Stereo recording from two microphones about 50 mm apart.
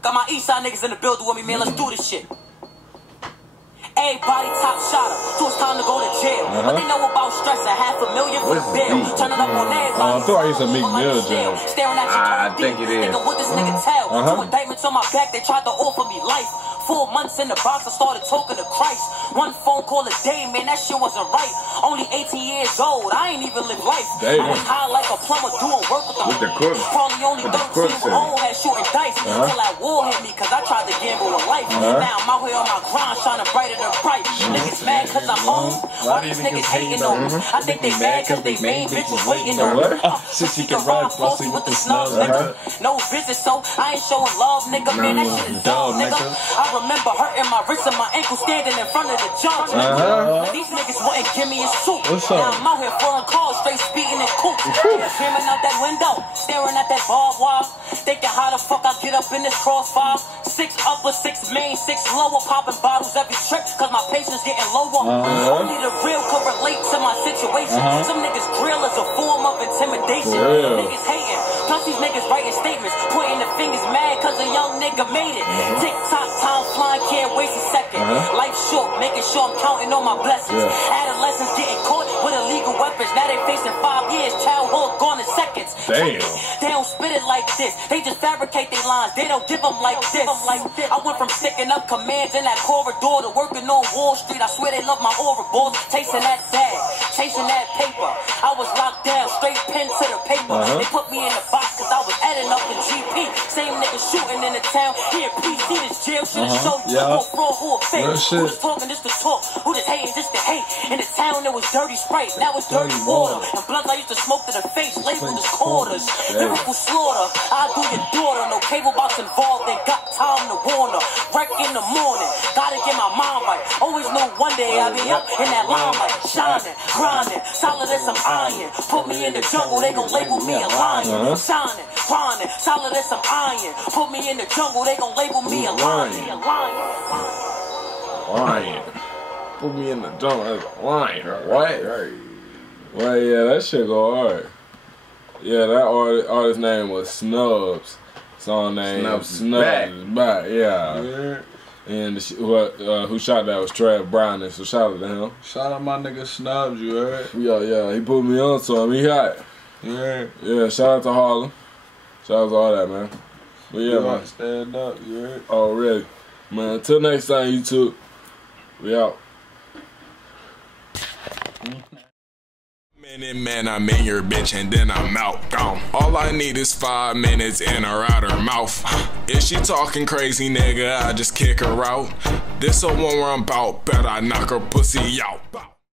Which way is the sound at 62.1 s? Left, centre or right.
Left.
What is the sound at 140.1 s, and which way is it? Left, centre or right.
Speech, centre.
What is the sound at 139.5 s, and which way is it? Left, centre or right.
Speech, left.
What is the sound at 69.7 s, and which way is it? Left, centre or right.
Speech, left.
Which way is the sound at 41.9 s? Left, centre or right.
Left.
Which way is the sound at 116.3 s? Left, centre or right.
Left.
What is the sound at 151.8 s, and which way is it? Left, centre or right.
Speech, centre.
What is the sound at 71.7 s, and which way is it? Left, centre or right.
Music, left.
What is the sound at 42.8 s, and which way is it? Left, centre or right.
Speech, left.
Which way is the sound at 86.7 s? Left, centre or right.
Left.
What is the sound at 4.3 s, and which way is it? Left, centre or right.
Music, left.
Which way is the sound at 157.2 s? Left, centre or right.
Centre.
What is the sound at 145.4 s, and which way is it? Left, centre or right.
Speech, centre.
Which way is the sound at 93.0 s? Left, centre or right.
Left.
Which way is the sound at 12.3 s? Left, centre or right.
Centre.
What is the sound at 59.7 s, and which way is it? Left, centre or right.
Music, left.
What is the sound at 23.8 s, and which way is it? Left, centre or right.
Speech, left.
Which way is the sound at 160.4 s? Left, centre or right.
Centre.